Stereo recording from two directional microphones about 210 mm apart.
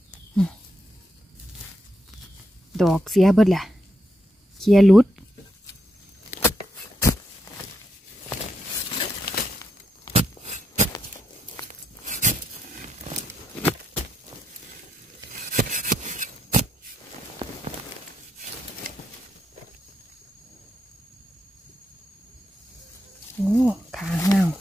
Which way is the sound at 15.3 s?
40° right (ahead or behind).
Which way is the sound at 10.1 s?
30° right (ahead or behind).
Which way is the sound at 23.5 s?
Centre (ahead or behind).